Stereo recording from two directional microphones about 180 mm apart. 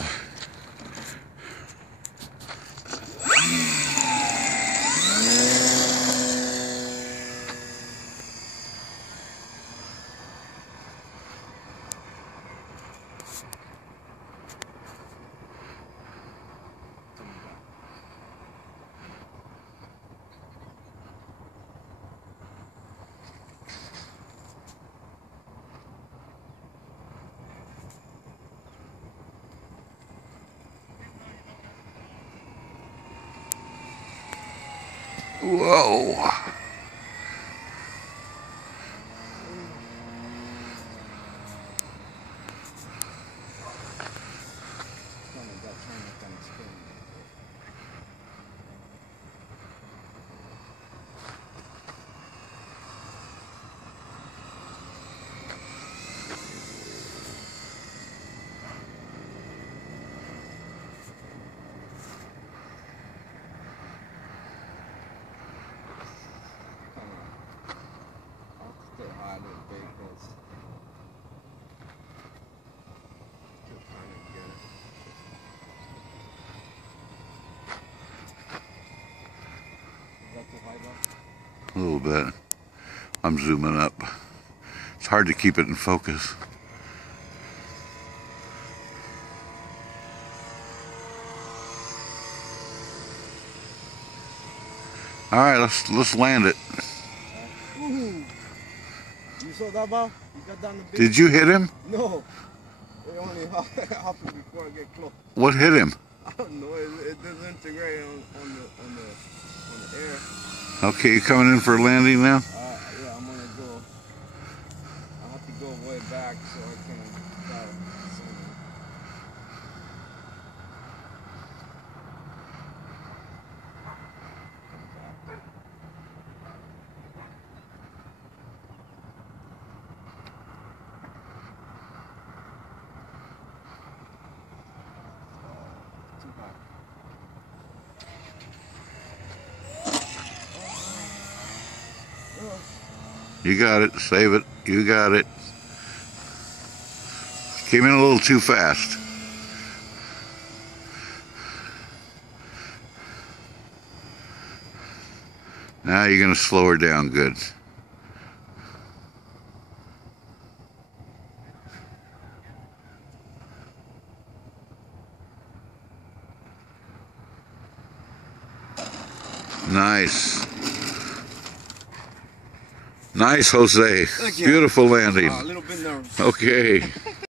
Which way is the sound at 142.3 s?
5° right (ahead or behind).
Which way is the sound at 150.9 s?
Centre (ahead or behind).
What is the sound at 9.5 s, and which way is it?
Vehicle, 65° left (ahead or behind).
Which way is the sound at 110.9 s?
5° right (ahead or behind).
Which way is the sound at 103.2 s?
30° right (ahead or behind).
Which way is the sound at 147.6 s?
5° right (ahead or behind).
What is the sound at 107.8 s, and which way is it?
Speech, 15° right (ahead or behind).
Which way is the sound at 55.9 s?
Centre (ahead or behind).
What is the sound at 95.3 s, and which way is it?
Speech, 10° right (ahead or behind).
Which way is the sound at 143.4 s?
5° right (ahead or behind).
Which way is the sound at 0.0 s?
5° left (ahead or behind).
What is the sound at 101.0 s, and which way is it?
Speech, 10° right (ahead or behind).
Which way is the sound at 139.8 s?
40° left (ahead or behind).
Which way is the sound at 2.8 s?
15° left (ahead or behind).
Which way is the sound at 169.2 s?
5° right (ahead or behind).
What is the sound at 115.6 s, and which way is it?
Vehicle, 35° right (ahead or behind).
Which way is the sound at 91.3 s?
Centre (ahead or behind).